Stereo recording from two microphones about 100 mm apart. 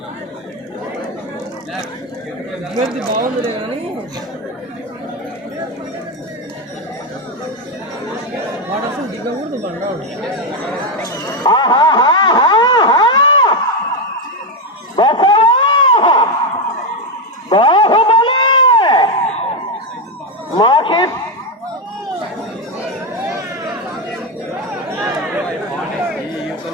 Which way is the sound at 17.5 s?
55° left (ahead or behind).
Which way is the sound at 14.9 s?
50° left (ahead or behind).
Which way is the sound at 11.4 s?
45° left (ahead or behind).